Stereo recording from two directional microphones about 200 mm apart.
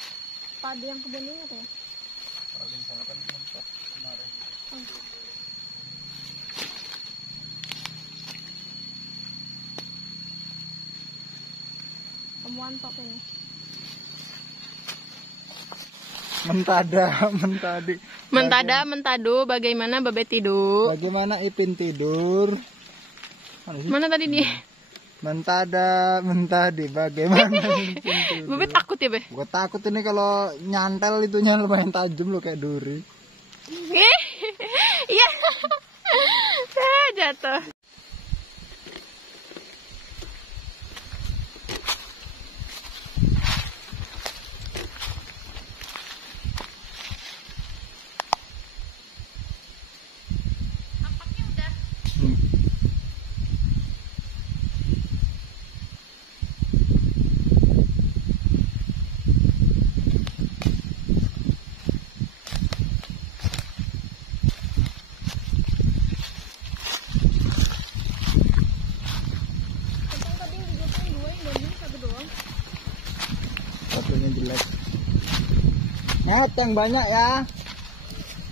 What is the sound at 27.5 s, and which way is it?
Speech, 5° right (ahead or behind).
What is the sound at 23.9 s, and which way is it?
Speech, 5° right (ahead or behind).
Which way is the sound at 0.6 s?
20° right (ahead or behind).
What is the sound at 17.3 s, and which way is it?
A man's voice, 5° right (ahead or behind).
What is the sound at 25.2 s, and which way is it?
Speech, 20° right (ahead or behind).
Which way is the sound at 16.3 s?
10° right (ahead or behind).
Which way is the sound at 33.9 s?
10° right (ahead or behind).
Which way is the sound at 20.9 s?
30° right (ahead or behind).